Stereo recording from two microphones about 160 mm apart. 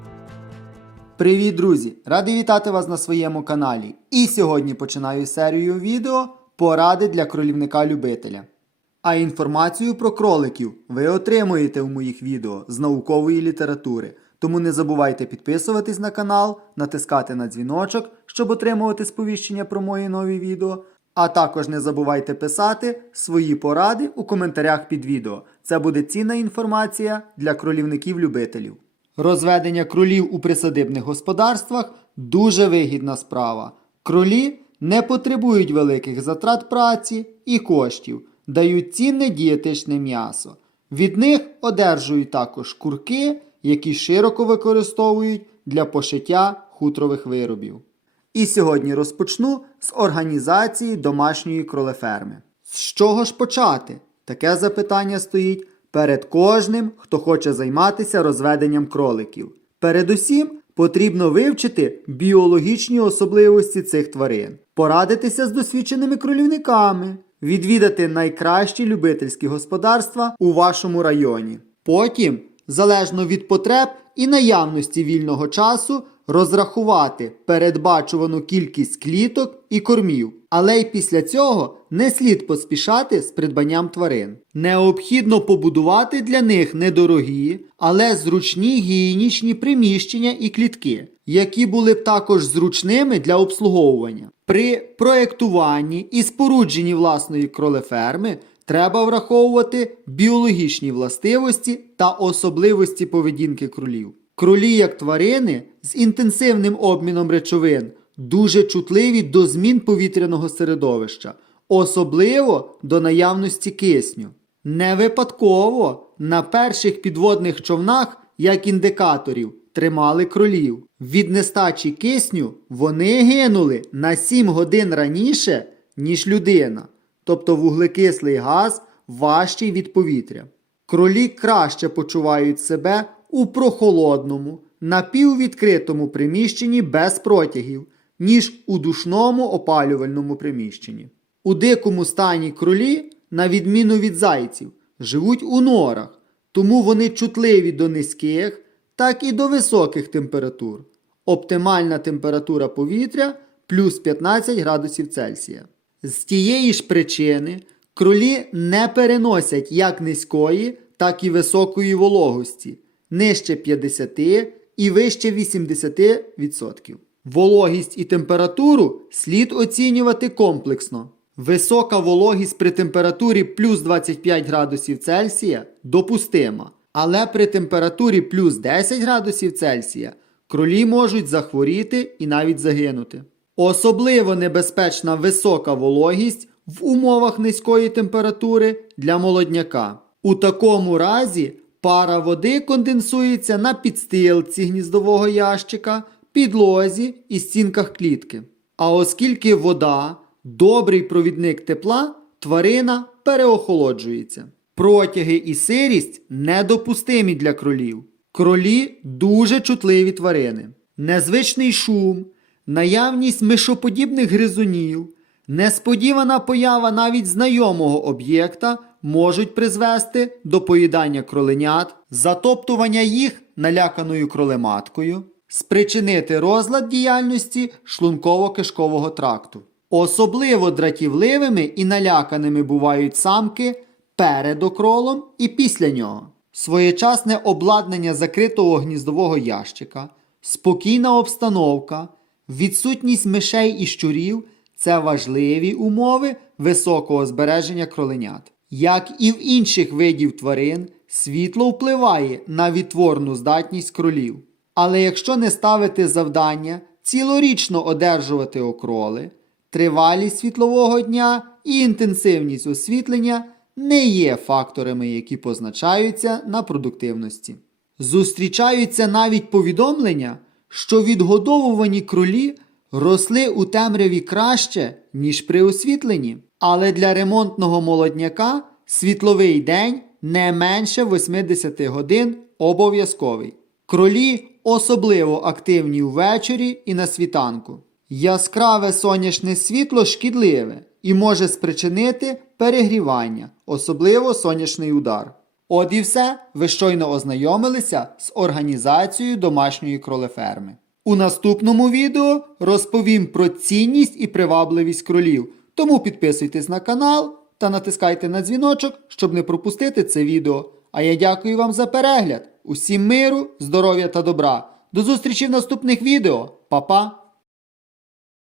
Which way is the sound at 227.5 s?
30° right (ahead or behind).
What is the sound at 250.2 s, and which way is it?
Speech, 35° right (ahead or behind).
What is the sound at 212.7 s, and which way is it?
Speech, 40° right (ahead or behind).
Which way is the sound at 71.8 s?
30° right (ahead or behind).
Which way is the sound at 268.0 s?
35° right (ahead or behind).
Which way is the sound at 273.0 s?
30° right (ahead or behind).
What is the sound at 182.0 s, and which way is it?
Speech, 40° right (ahead or behind).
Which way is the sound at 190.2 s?
45° right (ahead or behind).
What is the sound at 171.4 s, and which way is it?
Speech, 50° right (ahead or behind).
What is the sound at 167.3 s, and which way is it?
Speech, 40° right (ahead or behind).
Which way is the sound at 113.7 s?
30° right (ahead or behind).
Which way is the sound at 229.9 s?
40° right (ahead or behind).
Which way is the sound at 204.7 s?
50° right (ahead or behind).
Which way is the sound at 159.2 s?
30° right (ahead or behind).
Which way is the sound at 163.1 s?
25° right (ahead or behind).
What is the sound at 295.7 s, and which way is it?
Speech, 40° right (ahead or behind).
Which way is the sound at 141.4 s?
25° right (ahead or behind).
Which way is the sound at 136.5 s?
20° right (ahead or behind).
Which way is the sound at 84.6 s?
45° right (ahead or behind).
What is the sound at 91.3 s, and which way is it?
Speech, 30° right (ahead or behind).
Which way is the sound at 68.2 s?
15° right (ahead or behind).